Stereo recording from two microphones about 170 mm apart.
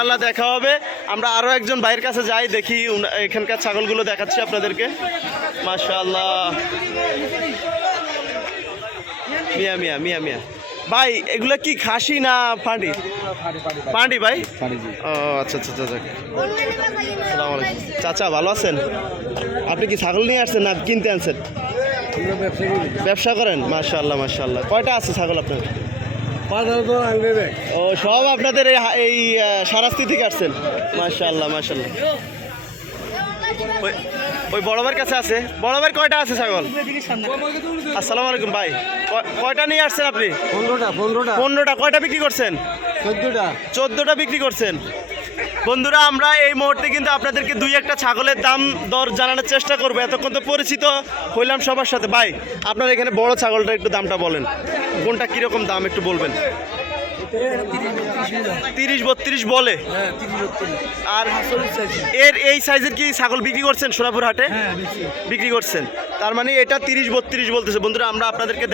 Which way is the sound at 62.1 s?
5° right (ahead or behind).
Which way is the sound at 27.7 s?
60° right (ahead or behind).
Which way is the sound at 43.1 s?
35° right (ahead or behind).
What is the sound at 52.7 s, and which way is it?
A man's voice, 30° right (ahead or behind).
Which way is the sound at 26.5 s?
35° right (ahead or behind).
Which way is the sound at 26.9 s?
20° right (ahead or behind).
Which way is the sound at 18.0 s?
40° right (ahead or behind).